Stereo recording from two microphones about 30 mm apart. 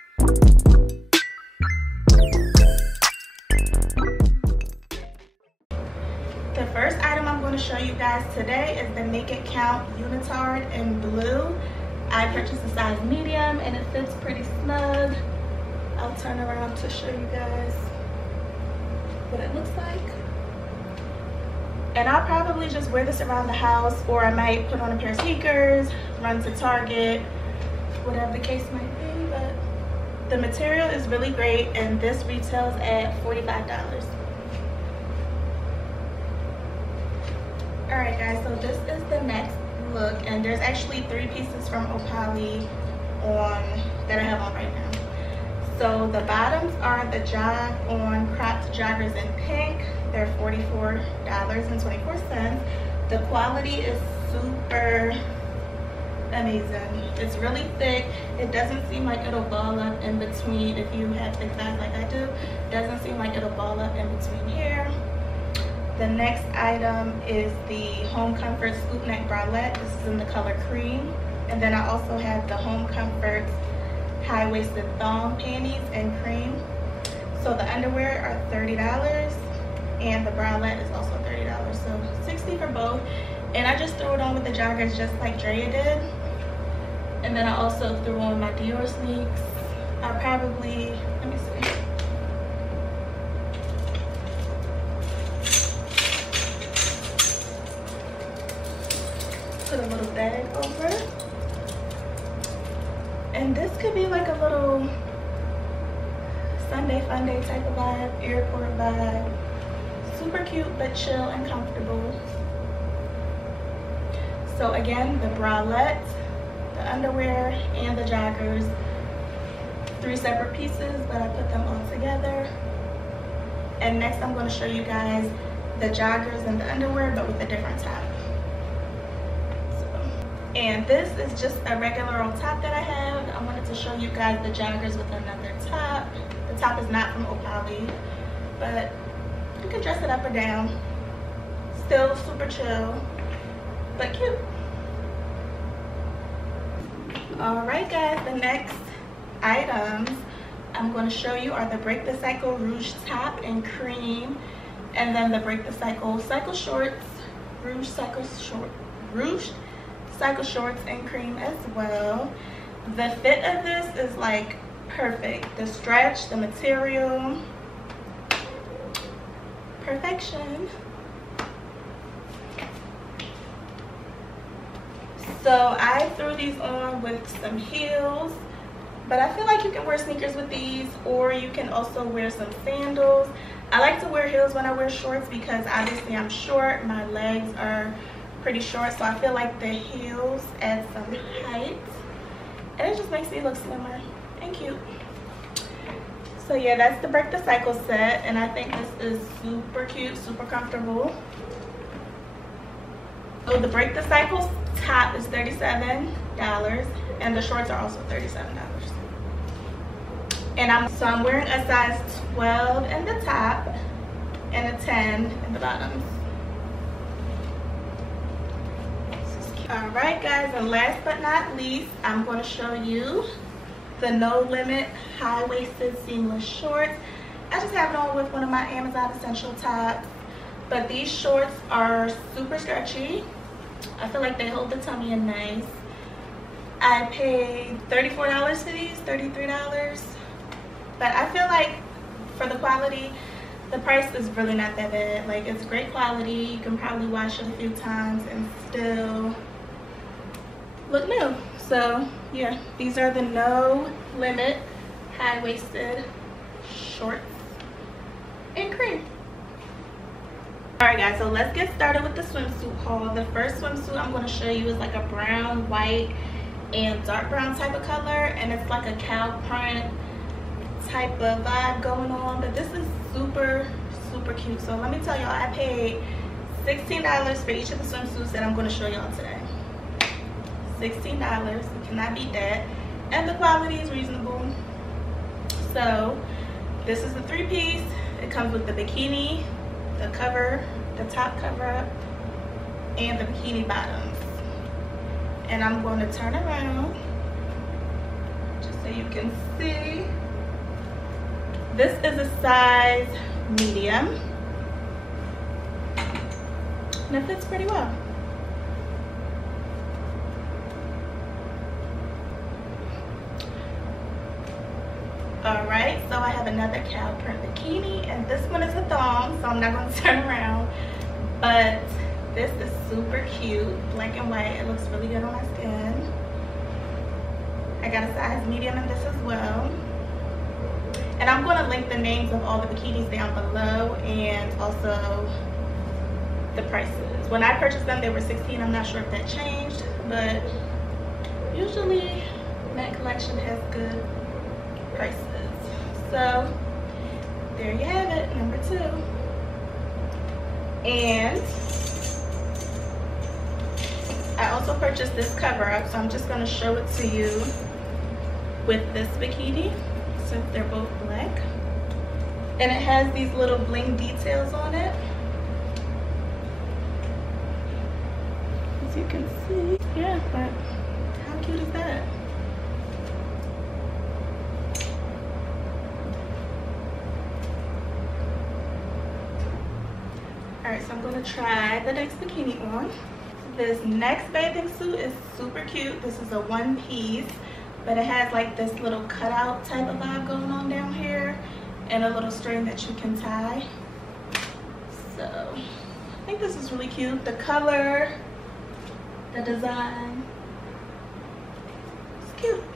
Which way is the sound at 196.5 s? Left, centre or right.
Centre.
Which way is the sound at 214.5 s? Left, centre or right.
Centre.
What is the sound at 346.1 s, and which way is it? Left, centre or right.
A woman's voice, centre.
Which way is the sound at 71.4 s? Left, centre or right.
Centre.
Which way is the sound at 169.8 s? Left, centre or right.
Centre.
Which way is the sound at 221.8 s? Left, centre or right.
Centre.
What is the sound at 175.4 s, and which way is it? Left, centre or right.
A woman's voice, centre.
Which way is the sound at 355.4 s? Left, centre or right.
Centre.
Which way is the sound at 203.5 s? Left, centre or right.
Centre.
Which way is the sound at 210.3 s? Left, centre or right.
Centre.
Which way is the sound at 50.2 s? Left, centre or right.
Centre.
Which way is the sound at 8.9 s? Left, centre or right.
Centre.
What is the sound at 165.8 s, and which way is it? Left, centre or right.
A woman's voice, centre.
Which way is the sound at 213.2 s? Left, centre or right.
Centre.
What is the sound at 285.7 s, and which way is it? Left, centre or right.
A woman's voice, centre.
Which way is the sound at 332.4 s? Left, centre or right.
Centre.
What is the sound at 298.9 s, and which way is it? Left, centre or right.
A woman's voice, centre.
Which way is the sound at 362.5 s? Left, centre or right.
Centre.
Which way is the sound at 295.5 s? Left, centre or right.
Centre.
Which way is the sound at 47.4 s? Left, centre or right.
Centre.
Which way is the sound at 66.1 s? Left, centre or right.
Centre.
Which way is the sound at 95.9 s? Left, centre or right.
Centre.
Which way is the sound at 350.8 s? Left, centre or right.
Centre.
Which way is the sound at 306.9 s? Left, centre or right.
Centre.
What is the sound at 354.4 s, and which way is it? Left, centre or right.
Speech, centre.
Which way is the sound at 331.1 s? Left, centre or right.
Centre.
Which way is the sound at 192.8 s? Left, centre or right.
Centre.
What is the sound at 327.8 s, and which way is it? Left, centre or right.
A woman's voice, centre.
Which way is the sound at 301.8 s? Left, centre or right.
Centre.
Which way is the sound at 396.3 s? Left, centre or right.
Centre.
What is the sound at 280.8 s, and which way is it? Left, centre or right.
A woman's voice, centre.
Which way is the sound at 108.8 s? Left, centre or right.
Centre.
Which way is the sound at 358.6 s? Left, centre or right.
Centre.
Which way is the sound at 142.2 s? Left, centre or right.
Centre.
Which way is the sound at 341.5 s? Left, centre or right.
Centre.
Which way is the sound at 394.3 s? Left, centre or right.
Centre.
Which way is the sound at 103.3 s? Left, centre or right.
Centre.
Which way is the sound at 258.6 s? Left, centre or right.
Centre.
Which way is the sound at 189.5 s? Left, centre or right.
Centre.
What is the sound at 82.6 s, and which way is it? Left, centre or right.
A woman's voice, centre.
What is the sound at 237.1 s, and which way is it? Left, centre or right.
A woman's voice, centre.